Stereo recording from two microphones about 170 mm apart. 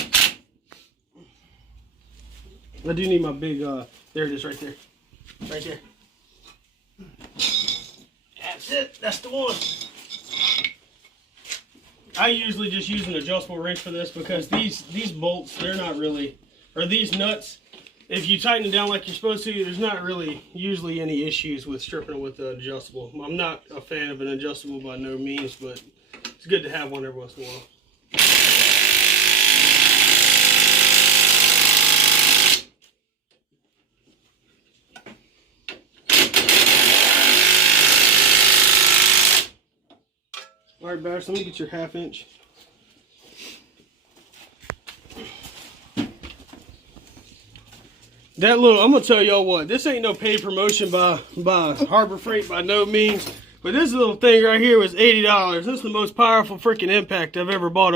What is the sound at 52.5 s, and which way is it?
Speech, centre (ahead or behind).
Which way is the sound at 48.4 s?
25° right (ahead or behind).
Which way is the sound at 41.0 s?
10° right (ahead or behind).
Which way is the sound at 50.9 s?
30° right (ahead or behind).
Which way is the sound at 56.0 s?
5° left (ahead or behind).